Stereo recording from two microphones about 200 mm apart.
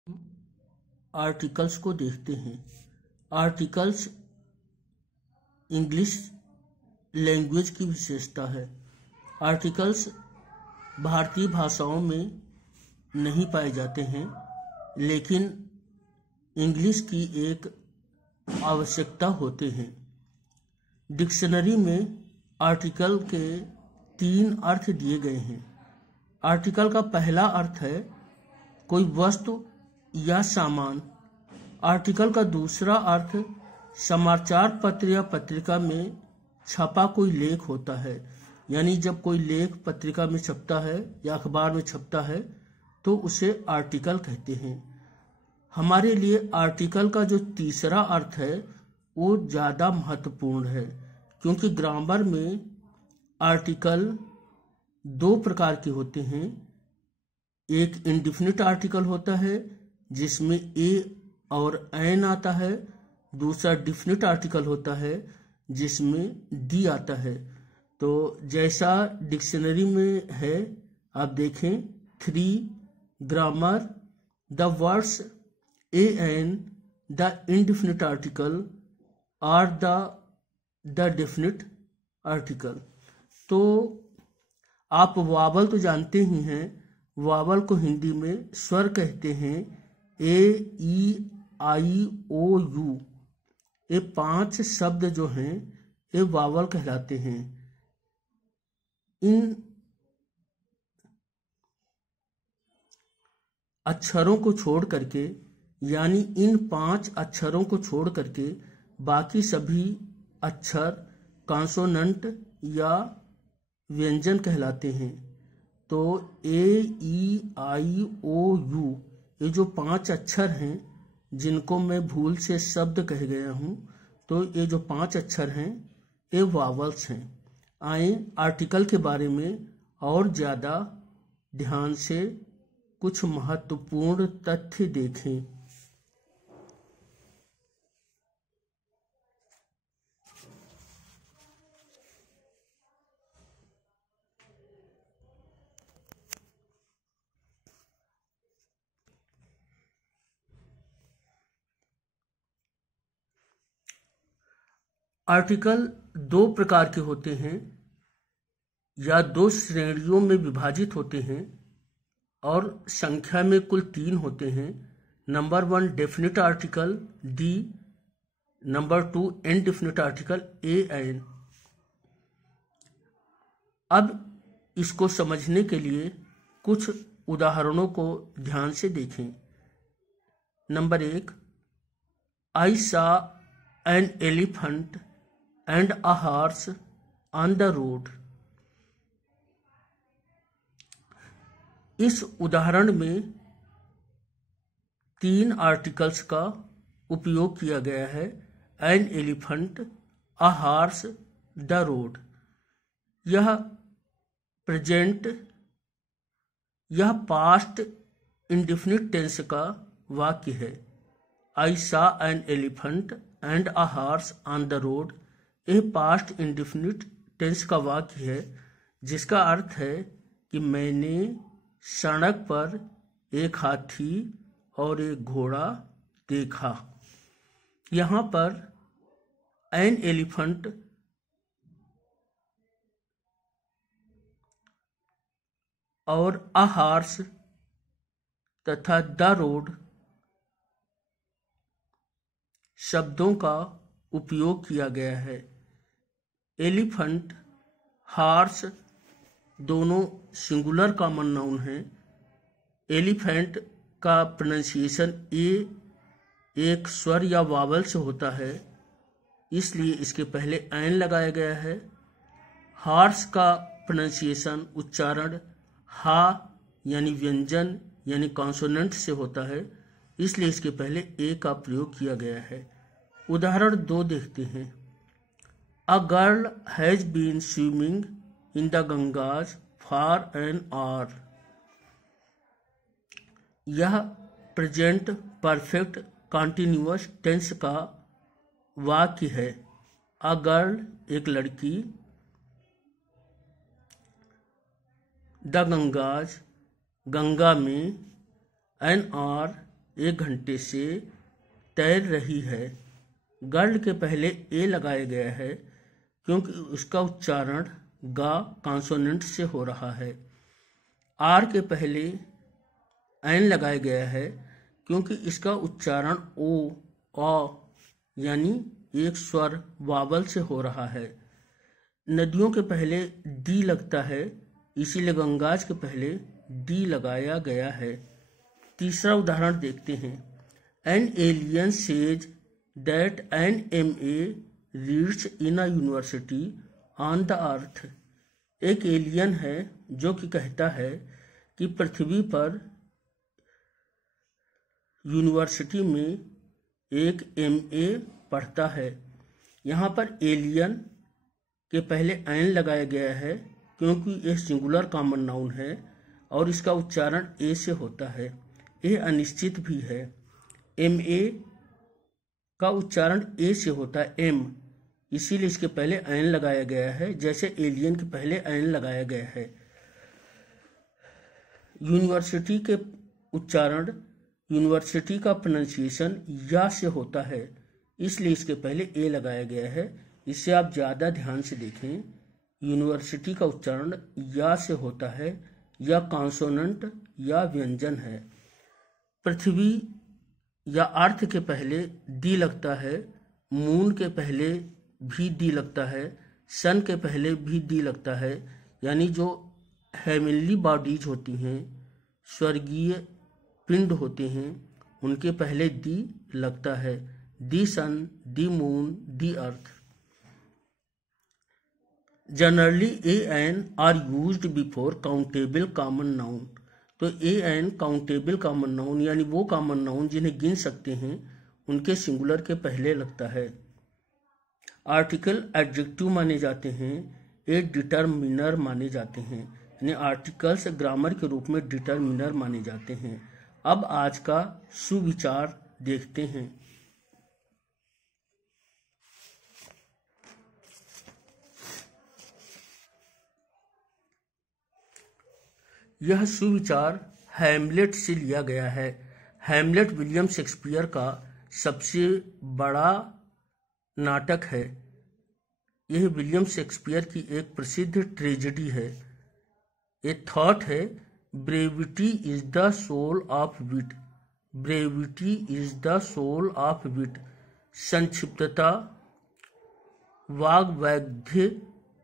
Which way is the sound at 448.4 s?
5° right (ahead or behind).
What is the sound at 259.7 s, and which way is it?
Speech, 5° right (ahead or behind).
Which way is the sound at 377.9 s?
5° right (ahead or behind).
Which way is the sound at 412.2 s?
5° right (ahead or behind).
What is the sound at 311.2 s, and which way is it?
Speech, 5° right (ahead or behind).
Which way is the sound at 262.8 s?
5° right (ahead or behind).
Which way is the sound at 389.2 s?
5° right (ahead or behind).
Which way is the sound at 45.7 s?
15° right (ahead or behind).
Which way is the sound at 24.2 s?
15° right (ahead or behind).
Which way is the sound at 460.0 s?
Centre (ahead or behind).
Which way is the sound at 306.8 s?
5° right (ahead or behind).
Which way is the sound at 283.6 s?
Centre (ahead or behind).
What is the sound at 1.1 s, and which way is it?
Speech, 20° right (ahead or behind).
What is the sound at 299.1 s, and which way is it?
Speech, 5° right (ahead or behind).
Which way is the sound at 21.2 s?
15° right (ahead or behind).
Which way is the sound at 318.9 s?
Centre (ahead or behind).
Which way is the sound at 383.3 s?
5° right (ahead or behind).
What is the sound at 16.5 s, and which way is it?
Speech, 15° right (ahead or behind).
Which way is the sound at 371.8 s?
Centre (ahead or behind).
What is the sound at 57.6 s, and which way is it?
Speech, 15° right (ahead or behind).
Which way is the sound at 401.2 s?
Centre (ahead or behind).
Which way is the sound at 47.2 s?
15° right (ahead or behind).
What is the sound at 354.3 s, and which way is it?
Speech, 5° right (ahead or behind).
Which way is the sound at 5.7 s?
15° right (ahead or behind).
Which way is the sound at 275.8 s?
5° right (ahead or behind).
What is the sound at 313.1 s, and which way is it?
Speech, 5° right (ahead or behind).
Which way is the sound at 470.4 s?
Centre (ahead or behind).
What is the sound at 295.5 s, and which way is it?
Speech, centre (ahead or behind).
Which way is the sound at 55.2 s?
15° right (ahead or behind).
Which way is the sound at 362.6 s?
5° right (ahead or behind).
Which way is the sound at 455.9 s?
5° right (ahead or behind).